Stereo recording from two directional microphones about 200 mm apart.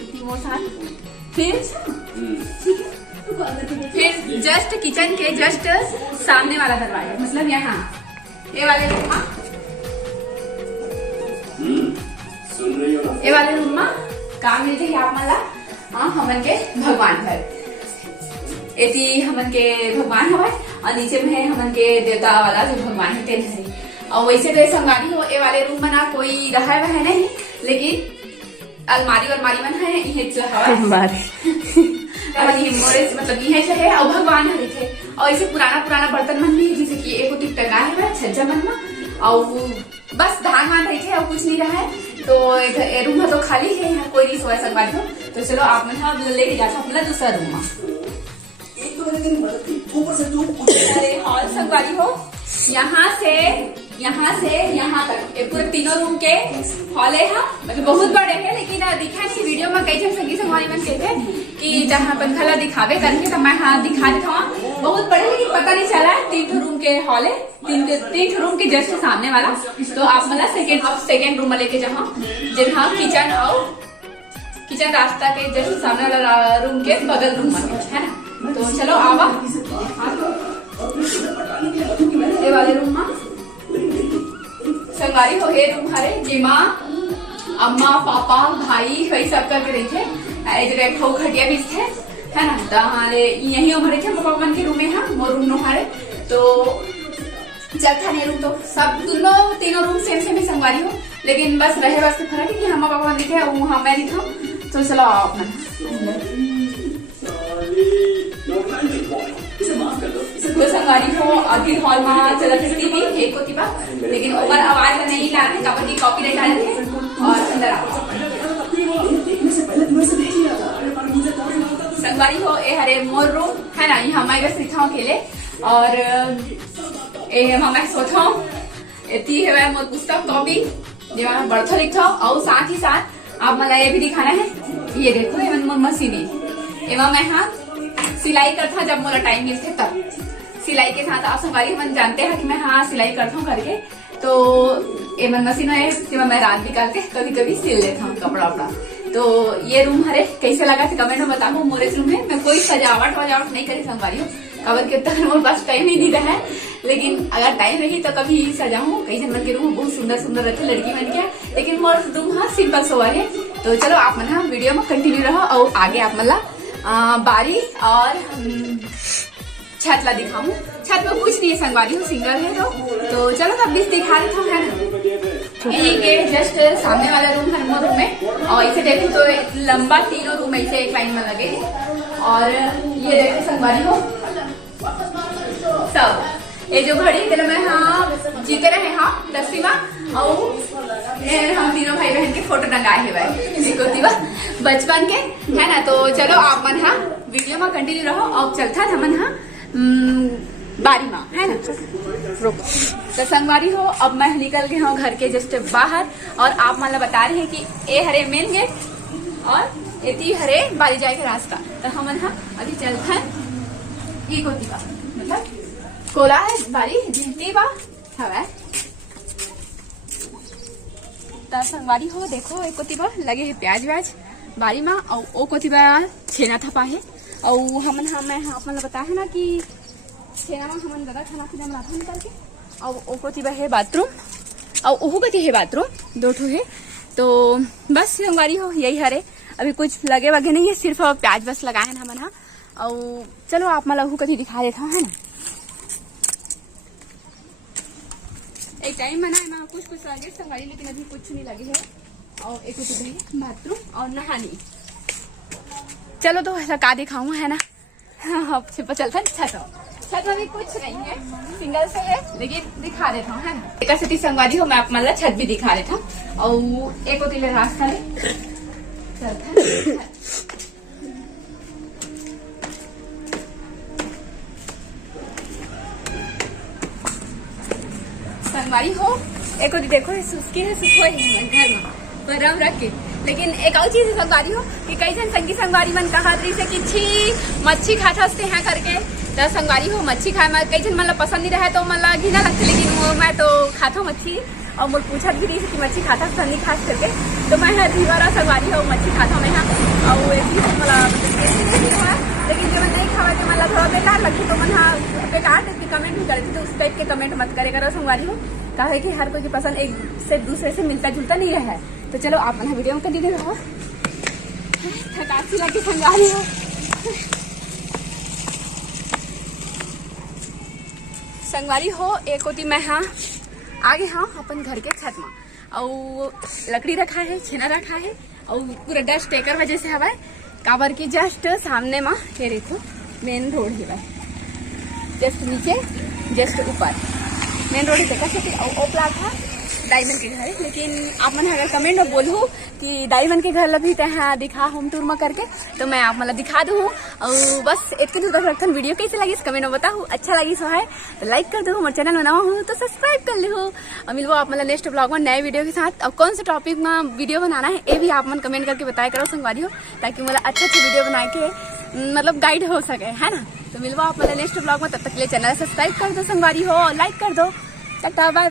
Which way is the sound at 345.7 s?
Centre (ahead or behind).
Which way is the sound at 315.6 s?
15° left (ahead or behind).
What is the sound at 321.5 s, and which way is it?
A woman's voice, 15° right (ahead or behind).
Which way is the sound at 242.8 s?
20° left (ahead or behind).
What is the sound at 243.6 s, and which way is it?
Speech, 5° left (ahead or behind).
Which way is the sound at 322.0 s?
Centre (ahead or behind).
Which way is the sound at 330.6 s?
25° left (ahead or behind).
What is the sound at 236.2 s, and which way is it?
Speech, 55° right (ahead or behind).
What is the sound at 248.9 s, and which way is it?
A woman's voice, 50° left (ahead or behind).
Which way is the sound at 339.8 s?
50° left (ahead or behind).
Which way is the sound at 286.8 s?
Centre (ahead or behind).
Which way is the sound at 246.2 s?
10° left (ahead or behind).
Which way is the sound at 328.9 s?
45° left (ahead or behind).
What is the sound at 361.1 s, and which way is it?
A woman's voice, 10° left (ahead or behind).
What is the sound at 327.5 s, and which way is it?
A woman's voice, 65° left (ahead or behind).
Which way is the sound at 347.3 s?
15° left (ahead or behind).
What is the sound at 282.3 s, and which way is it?
A woman's voice, 50° left (ahead or behind).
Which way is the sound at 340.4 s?
55° left (ahead or behind).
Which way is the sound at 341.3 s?
40° left (ahead or behind).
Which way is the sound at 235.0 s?
30° left (ahead or behind).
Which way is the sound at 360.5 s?
Centre (ahead or behind).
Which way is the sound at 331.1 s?
10° left (ahead or behind).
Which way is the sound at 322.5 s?
5° right (ahead or behind).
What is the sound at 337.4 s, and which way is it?
Vehicle, 20° left (ahead or behind).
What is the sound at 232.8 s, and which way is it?
Speech, 5° left (ahead or behind).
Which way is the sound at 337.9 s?
35° left (ahead or behind).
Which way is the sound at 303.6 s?
15° left (ahead or behind).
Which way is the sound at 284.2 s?
20° left (ahead or behind).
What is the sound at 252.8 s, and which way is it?
Speech, 15° left (ahead or behind).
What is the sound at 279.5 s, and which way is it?
A woman's voice, 10° left (ahead or behind).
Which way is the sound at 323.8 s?
15° left (ahead or behind).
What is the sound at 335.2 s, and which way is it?
Speech, 25° right (ahead or behind).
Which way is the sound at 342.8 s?
10° left (ahead or behind).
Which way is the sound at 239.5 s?
15° left (ahead or behind).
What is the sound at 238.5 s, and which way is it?
A woman's voice, 15° right (ahead or behind).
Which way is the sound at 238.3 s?
35° right (ahead or behind).